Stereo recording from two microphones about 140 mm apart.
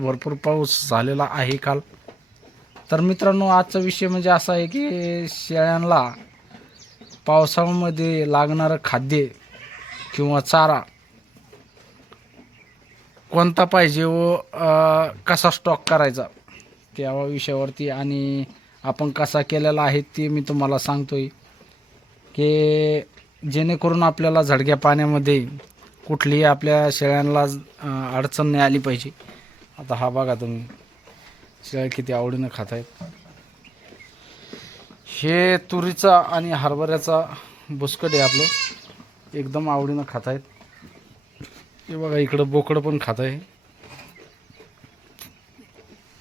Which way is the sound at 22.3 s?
45° left (ahead or behind).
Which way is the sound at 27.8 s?
Centre (ahead or behind).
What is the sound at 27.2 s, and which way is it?
Speech, 15° left (ahead or behind).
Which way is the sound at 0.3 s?
15° left (ahead or behind).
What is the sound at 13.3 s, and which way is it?
Speech, 10° left (ahead or behind).